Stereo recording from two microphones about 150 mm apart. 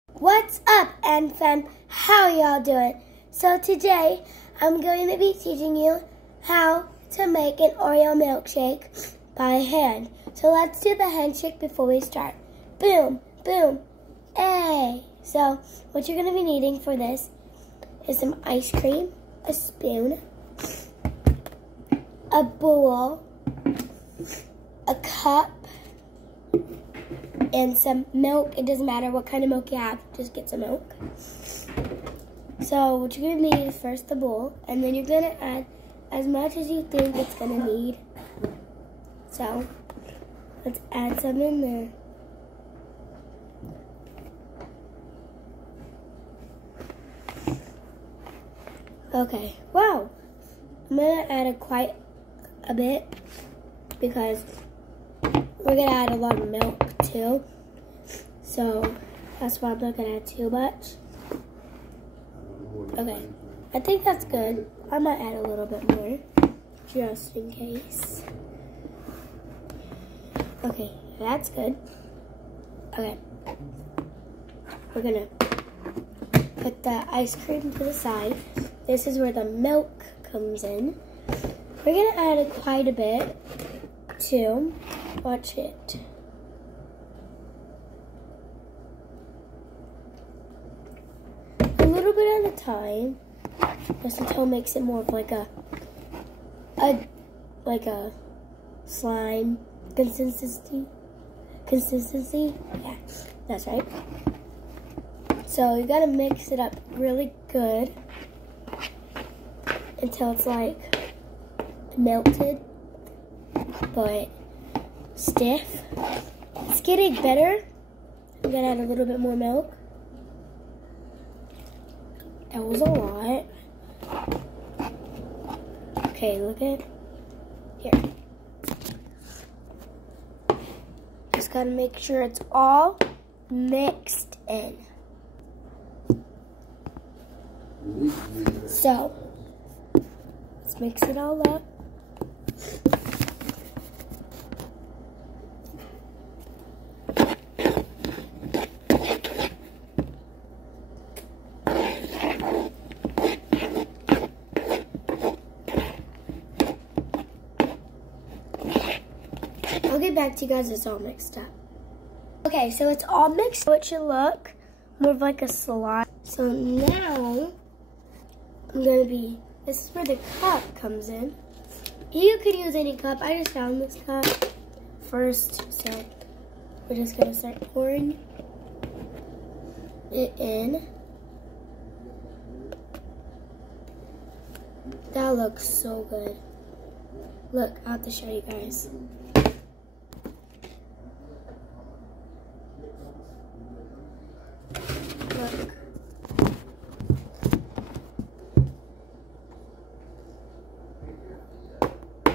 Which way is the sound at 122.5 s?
15° left (ahead or behind).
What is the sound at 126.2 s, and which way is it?
A woman's voice, 10° left (ahead or behind).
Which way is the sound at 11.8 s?
25° right (ahead or behind).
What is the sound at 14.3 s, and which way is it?
A child's voice, 20° left (ahead or behind).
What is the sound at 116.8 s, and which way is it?
A woman's voice, 10° left (ahead or behind).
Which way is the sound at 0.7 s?
20° left (ahead or behind).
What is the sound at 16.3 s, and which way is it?
Child singing, 25° right (ahead or behind).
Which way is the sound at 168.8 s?
15° left (ahead or behind).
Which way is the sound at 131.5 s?
20° right (ahead or behind).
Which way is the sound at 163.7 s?
10° right (ahead or behind).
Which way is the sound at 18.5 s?
20° left (ahead or behind).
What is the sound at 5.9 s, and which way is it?
A child's voice, 25° left (ahead or behind).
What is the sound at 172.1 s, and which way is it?
Speech, 10° left (ahead or behind).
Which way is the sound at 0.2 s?
20° left (ahead or behind).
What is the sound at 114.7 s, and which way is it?
Chopping, 25° right (ahead or behind).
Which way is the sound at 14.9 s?
25° right (ahead or behind).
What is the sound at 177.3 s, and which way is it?
Speech, 15° left (ahead or behind).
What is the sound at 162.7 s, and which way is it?
Speech, 20° left (ahead or behind).